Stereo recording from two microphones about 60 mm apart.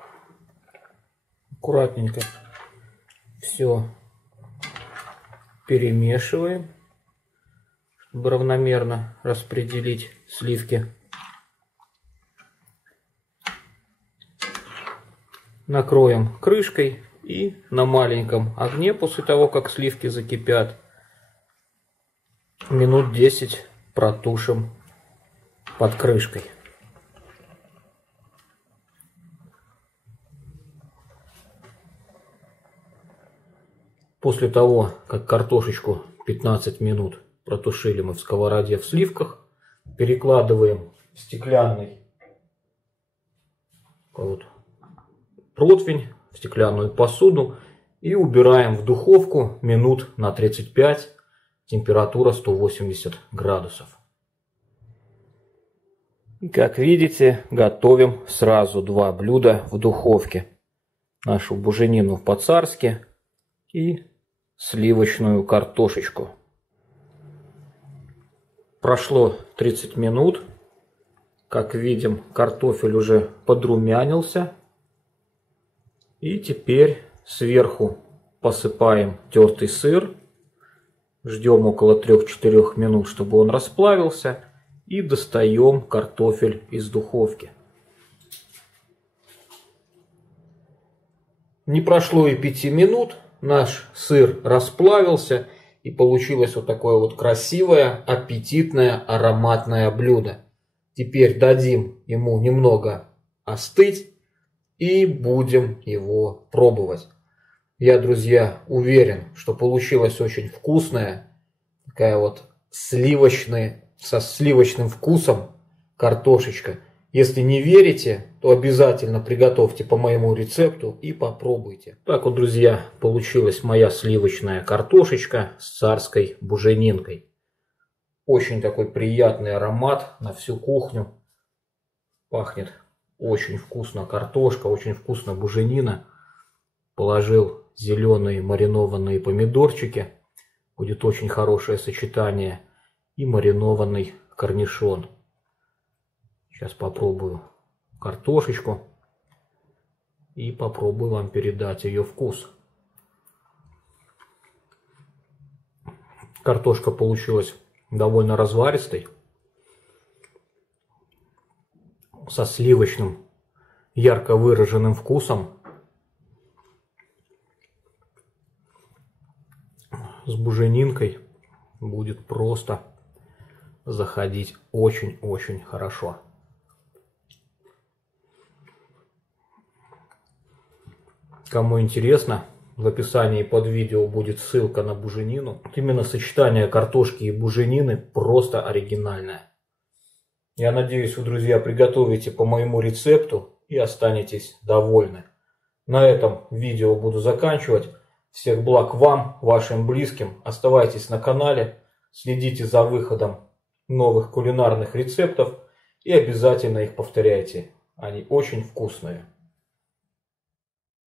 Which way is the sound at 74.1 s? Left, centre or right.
Right.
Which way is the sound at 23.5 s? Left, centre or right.
Left.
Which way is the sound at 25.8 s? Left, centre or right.
Left.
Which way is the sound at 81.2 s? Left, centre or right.
Centre.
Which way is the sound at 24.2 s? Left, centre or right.
Left.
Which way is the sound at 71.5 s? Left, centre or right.
Centre.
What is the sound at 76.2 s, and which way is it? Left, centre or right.
Speech, centre.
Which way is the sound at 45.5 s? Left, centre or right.
Centre.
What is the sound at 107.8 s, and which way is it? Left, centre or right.
Speech, centre.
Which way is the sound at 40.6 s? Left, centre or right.
Centre.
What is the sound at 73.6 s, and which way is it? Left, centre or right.
Speech, centre.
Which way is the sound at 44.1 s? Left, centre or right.
Centre.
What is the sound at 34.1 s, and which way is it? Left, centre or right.
Speech, left.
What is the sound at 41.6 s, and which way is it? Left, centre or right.
Speech, centre.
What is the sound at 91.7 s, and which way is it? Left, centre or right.
Speech, centre.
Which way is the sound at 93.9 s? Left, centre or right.
Centre.